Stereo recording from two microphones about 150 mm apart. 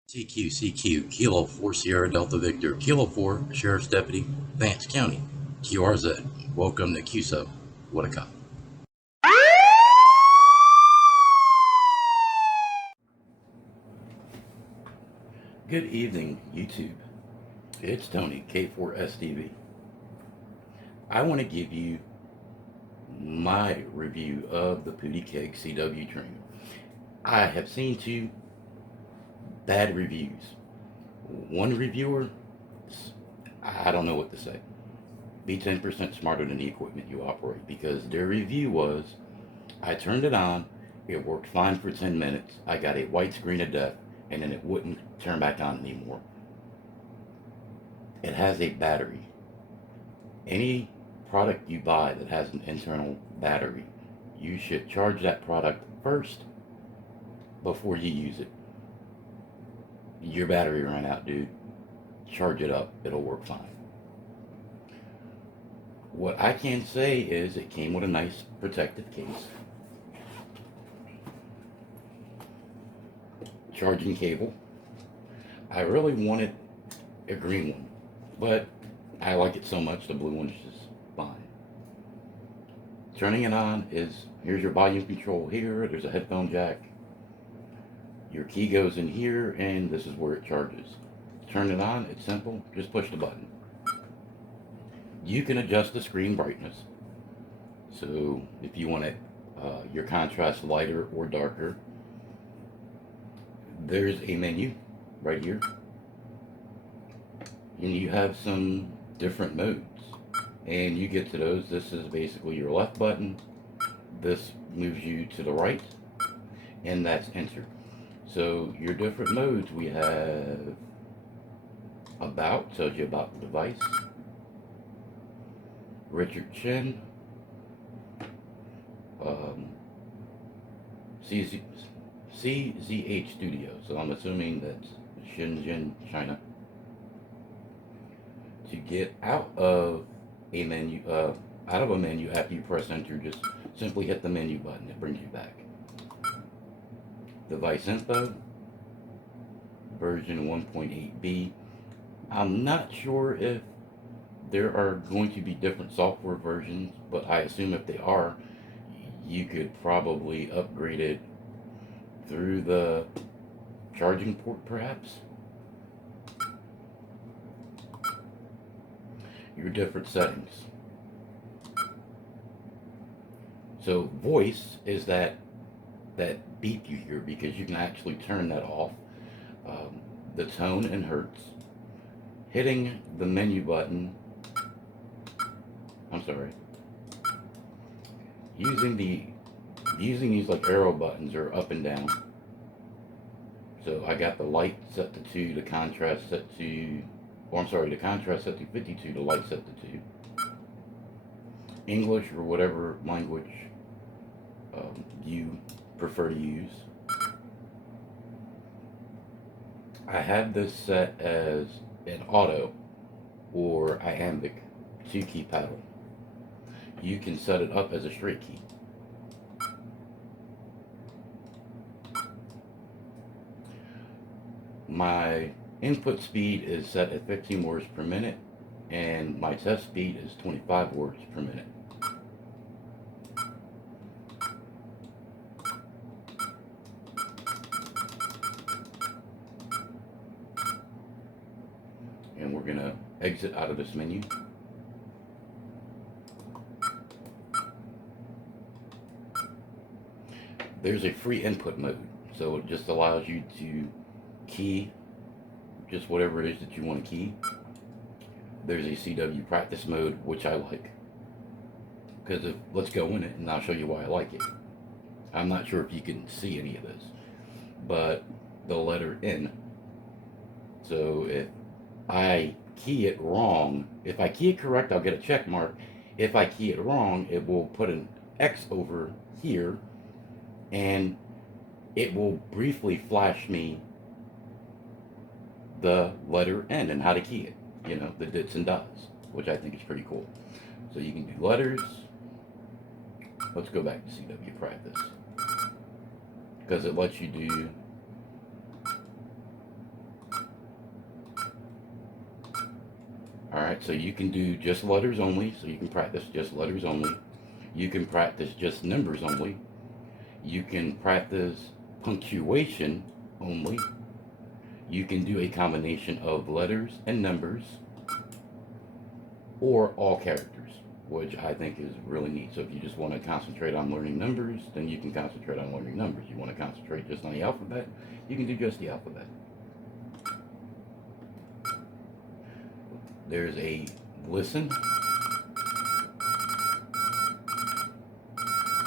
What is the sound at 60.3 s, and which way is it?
Speech, 50° left (ahead or behind).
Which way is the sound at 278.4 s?
60° left (ahead or behind).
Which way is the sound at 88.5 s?
55° left (ahead or behind).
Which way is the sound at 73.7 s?
55° left (ahead or behind).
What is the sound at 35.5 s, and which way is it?
Speech, 60° left (ahead or behind).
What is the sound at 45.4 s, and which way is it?
Speech, 50° left (ahead or behind).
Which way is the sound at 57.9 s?
55° left (ahead or behind).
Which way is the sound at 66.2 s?
50° left (ahead or behind).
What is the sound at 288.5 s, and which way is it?
Speech, 55° left (ahead or behind).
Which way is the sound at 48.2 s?
55° left (ahead or behind).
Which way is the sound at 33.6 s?
55° left (ahead or behind).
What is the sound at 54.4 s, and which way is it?
Speech, 55° left (ahead or behind).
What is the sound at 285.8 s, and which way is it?
Speech, 55° left (ahead or behind).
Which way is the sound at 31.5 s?
60° left (ahead or behind).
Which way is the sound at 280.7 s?
55° left (ahead or behind).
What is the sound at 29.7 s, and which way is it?
Speech, 60° left (ahead or behind).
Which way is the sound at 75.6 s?
55° left (ahead or behind).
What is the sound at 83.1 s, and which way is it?
Speech, 50° left (ahead or behind).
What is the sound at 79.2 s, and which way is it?
Speech, 50° left (ahead or behind).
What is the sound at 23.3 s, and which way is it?
Speech, 60° left (ahead or behind).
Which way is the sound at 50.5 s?
55° left (ahead or behind).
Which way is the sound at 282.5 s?
55° left (ahead or behind).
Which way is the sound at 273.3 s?
50° left (ahead or behind).